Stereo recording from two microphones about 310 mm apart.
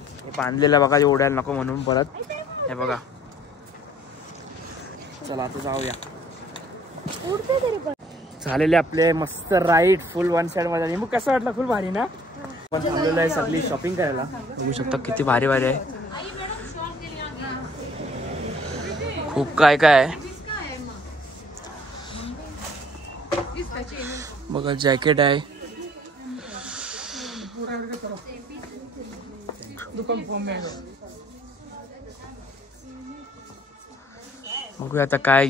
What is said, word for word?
हे बांधलेलं बघा, ओढायला नको म्हणून परत. हे बघा, चला आता जाऊया. झालेले आपले मस्त राईड फुल वन साइड मध्ये. मग कसं वाटलं? फुल भारी ना. पण थांबलेलो आहे सगळी शॉपिंग करायला. बघू शकता किती भारी भारी आहे, खूप काय काय आहे बघा. जॅकेट आहे, बघूया आता काय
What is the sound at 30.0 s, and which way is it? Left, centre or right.
Speech, right.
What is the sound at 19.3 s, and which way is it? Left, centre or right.
Speech, centre.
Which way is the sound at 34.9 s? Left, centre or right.
Centre.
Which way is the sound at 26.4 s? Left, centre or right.
Centre.